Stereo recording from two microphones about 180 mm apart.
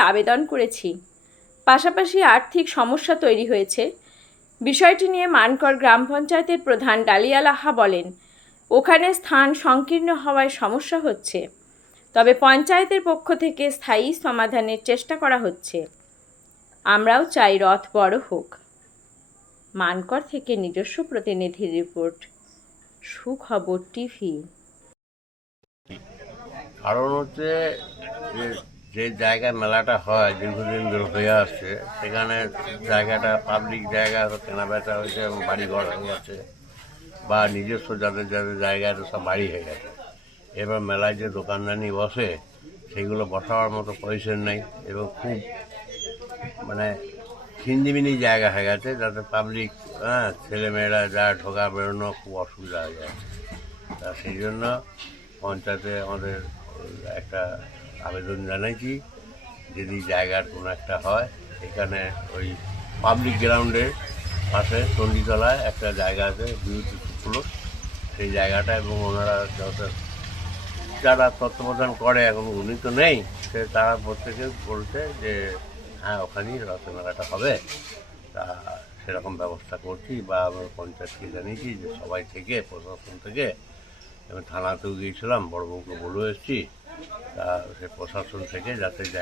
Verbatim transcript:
আবেদন করেছি। পাশাপাশি আর্থিক সমস্যা তৈরি হয়েছে। বিষয়টি নিয়ে মানকর গ্রাম পঞ্চায়েতের প্রধান ডালিয়া লাহা বলেন, ওখানে স্থান সংকীর্ণ হওয়ায় সমস্যা হচ্ছে, তবে পঞ্চায়েতের পক্ষ থেকে স্থায়ী সমাধানের চেষ্টা করা হচ্ছে। আমরাও চাই রথ বড় হোক। মানকর থেকে নিজস্ব প্রতিনিধির রিপোর্ট, সুখবর টিভি। কারণ হচ্ছে যে জায়গায় মেলাটা হয় দীর্ঘদিন ধরে হয়ে আসছে, সেখানে জায়গাটা পাবলিক জায়গা কেনা বেচা হয়েছে এবং বাড়ি ঘর হয়ে গেছে, বা নিজস্ব যাদের যাদের জায়গায় সব বাড়ি হয়ে গেছে। এবার মেলায় যে দোকানদানি বসে সেগুলো বসাবার মতো পজিশন নেই এবং খুব মানে খিন্দিমিনি জায়গা হয়ে গেছে, যাতে পাবলিক হ্যাঁ ছেলেমেয়েরা যা ঢোকা বেরোনো খুব অসুবিধা হয়ে যায়। তা সেই জন্য পঞ্চায়েতে আমাদের একটা আবেদন জানাইছি, যদি জায়গার কোনো একটা হয় এখানে ওই পাবলিক গ্রাউন্ডের পাশে চণ্ডীতলায় একটা জায়গা আছে বিউটি প্লট, সেই জায়গাটা এবং ওনারা যত যারা তত্ত্বাবধান করে এখন উনি তো নেই, সে তারা প্রত্যেকে বলছে যে হ্যাঁ ওখানেই রথমেলাটা হবে। তা সেরকম ব্যবস্থা করছি বা আমরা পঞ্চায়েতকে জানিয়েছি যে সবাই থেকে প্রশাসন থেকে, আমি থানাতেও গিয়েছিলাম, বড়বাবুকে বলে এসেছি, তা সে প্রশাসন থেকে যাতে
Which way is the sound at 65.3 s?
20° left (ahead or behind).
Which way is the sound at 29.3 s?
5° left (ahead or behind).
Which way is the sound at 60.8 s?
25° left (ahead or behind).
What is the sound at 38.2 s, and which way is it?
A man's voice, 30° left (ahead or behind).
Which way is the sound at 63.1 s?
25° left (ahead or behind).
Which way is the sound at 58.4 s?
25° left (ahead or behind).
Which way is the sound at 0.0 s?
5° right (ahead or behind).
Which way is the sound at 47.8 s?
25° left (ahead or behind).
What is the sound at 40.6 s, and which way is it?
A man's voice, 25° left (ahead or behind).